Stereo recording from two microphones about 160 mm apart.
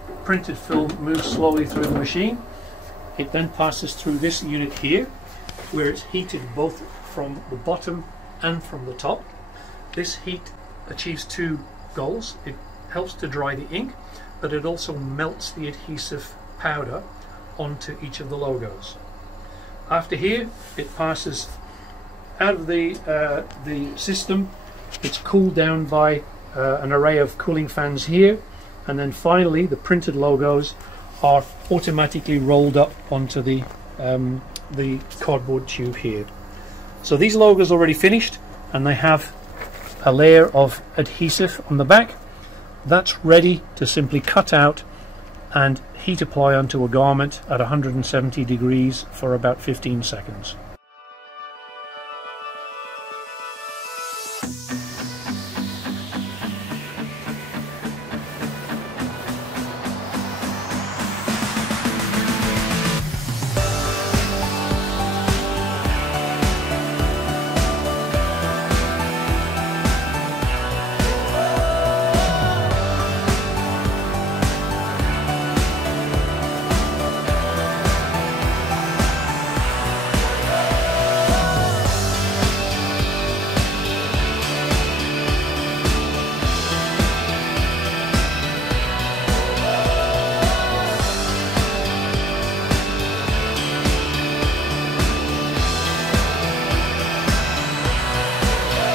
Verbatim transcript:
printed film moves slowly through the machine. It then passes through this unit here, where it's heated both from the bottom and from the top. This heat achieves two goals. It helps to dry the ink, but it also melts the adhesive powder onto each of the logos. After here, it passes out of the, uh, the system. It's cooled down by uh, an array of cooling fans here, and then finally the printed logos are automatically rolled up onto the, um, the cardboard tube here. So these logos are already finished, and they have a layer of adhesive on the back. That's ready to simply cut out and heat apply onto a garment at one hundred seventy degrees for about fifteen seconds.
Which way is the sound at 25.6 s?
20° right (ahead or behind).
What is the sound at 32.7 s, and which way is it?
Speech, 45° right (ahead or behind).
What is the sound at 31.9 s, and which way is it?
Speech, 50° right (ahead or behind).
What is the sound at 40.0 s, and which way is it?
Speech, 25° right (ahead or behind).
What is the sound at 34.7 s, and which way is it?
Speech, 20° right (ahead or behind).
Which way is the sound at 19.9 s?
Centre (ahead or behind).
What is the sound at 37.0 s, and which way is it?
Speech, 20° right (ahead or behind).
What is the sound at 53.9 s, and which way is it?
Music, centre (ahead or behind).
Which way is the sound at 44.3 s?
20° right (ahead or behind).